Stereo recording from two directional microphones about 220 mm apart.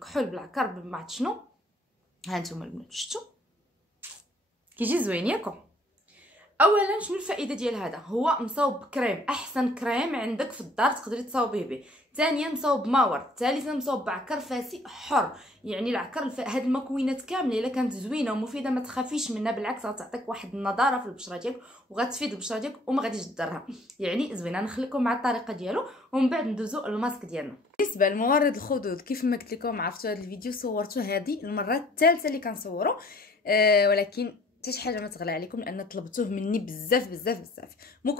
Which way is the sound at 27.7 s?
40° left (ahead or behind).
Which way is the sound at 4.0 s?
10° right (ahead or behind).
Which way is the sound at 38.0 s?
40° left (ahead or behind).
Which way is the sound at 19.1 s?
5° right (ahead or behind).